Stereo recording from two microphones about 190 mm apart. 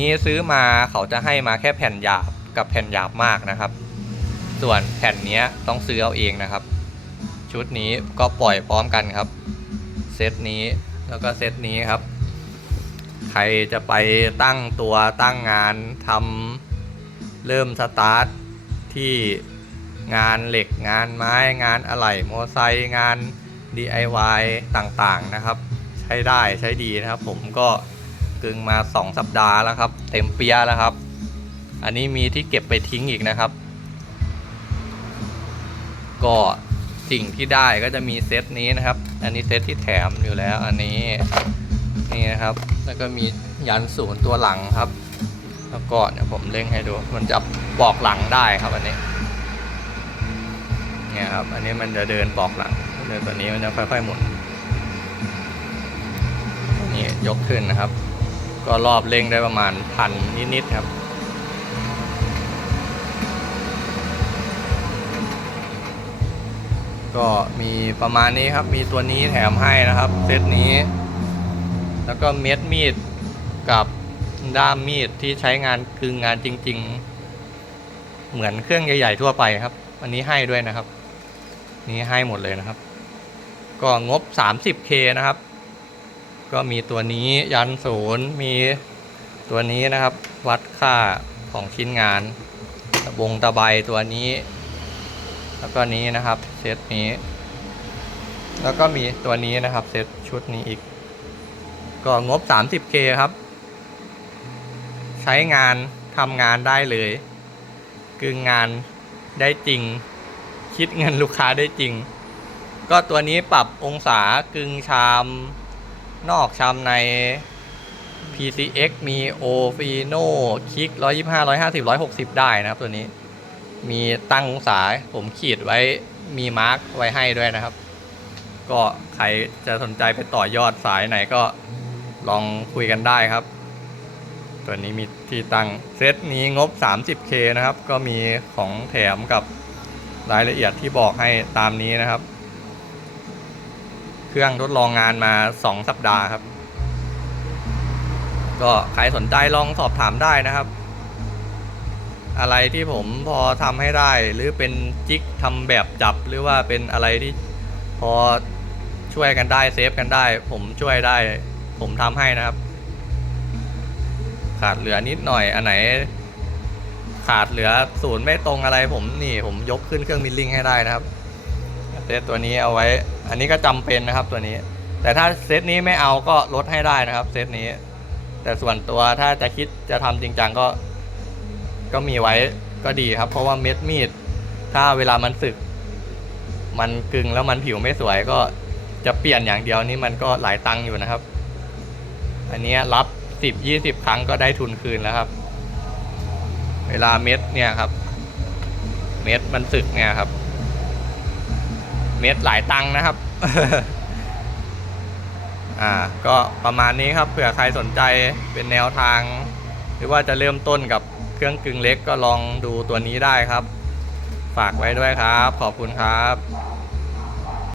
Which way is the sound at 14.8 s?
15° left (ahead or behind).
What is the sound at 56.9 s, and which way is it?
Speech, 5° left (ahead or behind).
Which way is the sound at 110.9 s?
5° left (ahead or behind).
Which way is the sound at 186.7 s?
10° left (ahead or behind).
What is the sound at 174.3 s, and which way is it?
Speech, 10° left (ahead or behind).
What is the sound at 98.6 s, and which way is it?
Speech, 10° left (ahead or behind).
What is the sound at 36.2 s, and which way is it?
Speech, 5° left (ahead or behind).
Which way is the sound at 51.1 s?
10° left (ahead or behind).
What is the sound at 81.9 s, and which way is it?
Speech, 5° left (ahead or behind).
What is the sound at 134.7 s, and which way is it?
Speech, 10° left (ahead or behind).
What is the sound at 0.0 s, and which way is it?
Speech, 5° left (ahead or behind).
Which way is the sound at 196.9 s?
10° left (ahead or behind).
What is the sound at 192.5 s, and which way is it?
Speech, 10° left (ahead or behind).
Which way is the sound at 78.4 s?
10° left (ahead or behind).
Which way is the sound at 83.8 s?
5° left (ahead or behind).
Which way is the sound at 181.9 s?
10° left (ahead or behind).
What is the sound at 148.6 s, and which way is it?
Speech, 10° left (ahead or behind).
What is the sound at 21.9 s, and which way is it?
Speech, 10° left (ahead or behind).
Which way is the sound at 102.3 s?
15° left (ahead or behind).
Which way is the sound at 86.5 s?
5° left (ahead or behind).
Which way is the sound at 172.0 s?
5° left (ahead or behind).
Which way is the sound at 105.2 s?
10° left (ahead or behind).